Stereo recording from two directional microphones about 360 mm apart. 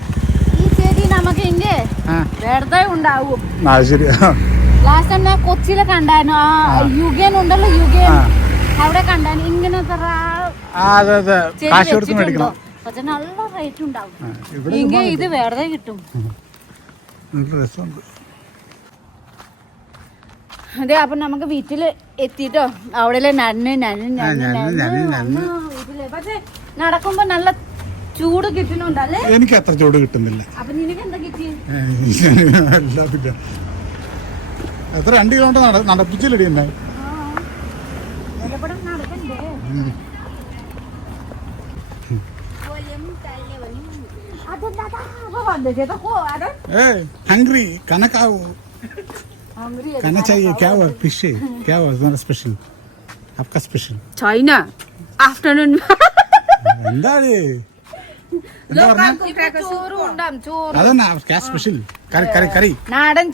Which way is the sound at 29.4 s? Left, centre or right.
Right.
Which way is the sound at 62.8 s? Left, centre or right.
Centre.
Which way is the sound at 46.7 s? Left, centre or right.
Centre.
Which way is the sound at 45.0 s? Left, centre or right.
Centre.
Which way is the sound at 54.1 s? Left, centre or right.
Centre.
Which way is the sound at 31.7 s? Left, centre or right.
Centre.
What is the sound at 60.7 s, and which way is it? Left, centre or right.
Speech, centre.